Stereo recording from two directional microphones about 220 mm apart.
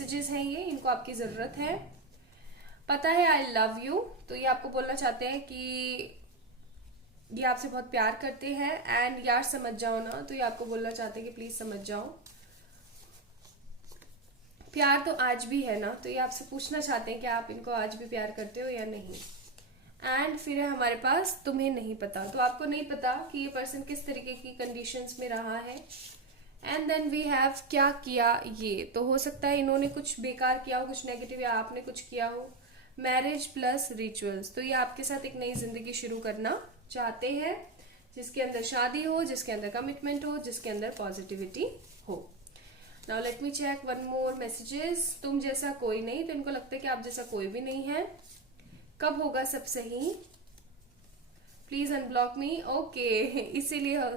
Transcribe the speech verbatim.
Messages हैं ये, इनको आपकी जरूरत है। पता है आई लव यू, तो ये आपको बोलना चाहते हैं कि ये आपसे बहुत प्यार करते हैं। एंड यार समझ जाओ ना, तो ये आपको बोलना चाहते हैं कि प्लीज समझ जाओ। प्यार तो आज भी है ना, तो ये आपसे पूछना चाहते हैं कि आप इनको आज भी प्यार करते हो या नहीं। एंड फिर है हमारे पास तुम्हें नहीं पता, तो आपको नहीं पता कि ये पर्सन किस तरीके की कंडीशंस में रहा है। एंड देन वी हैव क्या किया ये, तो हो सकता है इन्होंने कुछ बेकार किया हो, कुछ नेगेटिव, या आपने कुछ किया हो। मैरिज प्लस रिचुअल्स, तो ये आपके साथ एक नई जिंदगी शुरू करना चाहते हैं, जिसके अंदर शादी हो, जिसके अंदर कमिटमेंट हो, जिसके अंदर पॉजिटिविटी हो। Now let me check one more messages. तुम जैसा कोई नहीं, तो इनको लगता है कि आप जैसा कोई भी नहीं है। कब होगा सब सही, प्लीज अनब्लॉक मी। ओके, इसीलिए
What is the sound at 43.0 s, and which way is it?
Speech, 45° right (ahead or behind).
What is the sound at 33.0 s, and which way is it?
A woman's voice, 45° right (ahead or behind).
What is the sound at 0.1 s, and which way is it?
A woman's voice, 45° right (ahead or behind).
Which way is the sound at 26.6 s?
50° right (ahead or behind).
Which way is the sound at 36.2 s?
50° right (ahead or behind).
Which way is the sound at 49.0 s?
45° right (ahead or behind).